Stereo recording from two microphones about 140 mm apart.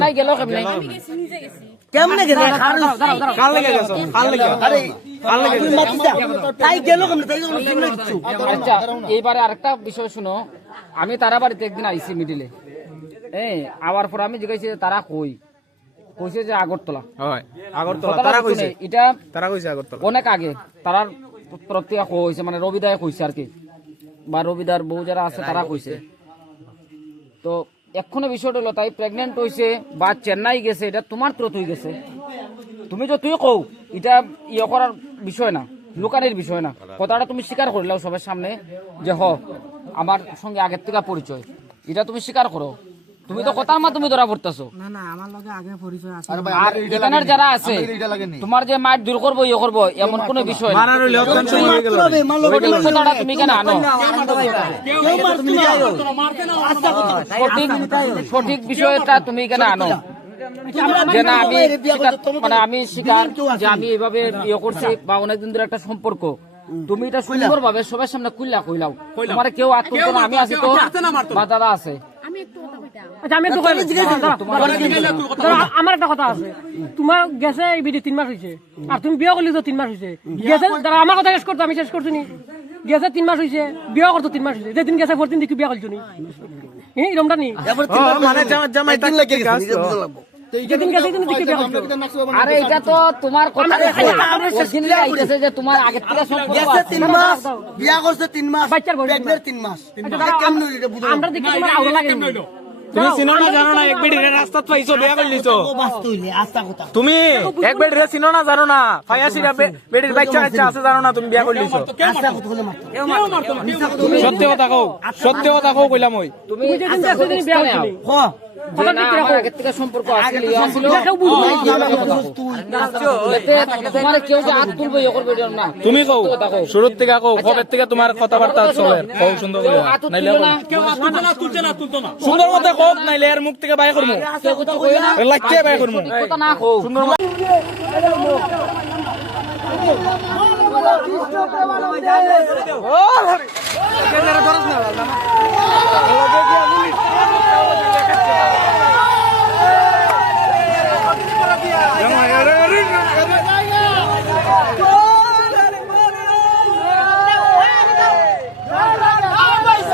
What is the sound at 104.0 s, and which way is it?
Speech, 60° left (ahead or behind).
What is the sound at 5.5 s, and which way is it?
A man's voice, 45° left (ahead or behind).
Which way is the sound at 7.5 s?
65° left (ahead or behind).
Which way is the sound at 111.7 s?
55° left (ahead or behind).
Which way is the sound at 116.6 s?
20° left (ahead or behind).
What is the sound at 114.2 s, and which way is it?
A man's voice, 50° left (ahead or behind).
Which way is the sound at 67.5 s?
30° left (ahead or behind).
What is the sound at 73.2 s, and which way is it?
A man's voice, 15° left (ahead or behind).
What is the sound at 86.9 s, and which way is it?
A man's voice, 5° left (ahead or behind).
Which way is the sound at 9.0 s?
40° left (ahead or behind).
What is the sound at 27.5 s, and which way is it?
Speech, 30° left (ahead or behind).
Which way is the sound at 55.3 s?
45° left (ahead or behind).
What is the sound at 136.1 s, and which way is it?
A man's voice, 30° left (ahead or behind).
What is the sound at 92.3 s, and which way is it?
A man's voice, 20° left (ahead or behind).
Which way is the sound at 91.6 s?
45° left (ahead or behind).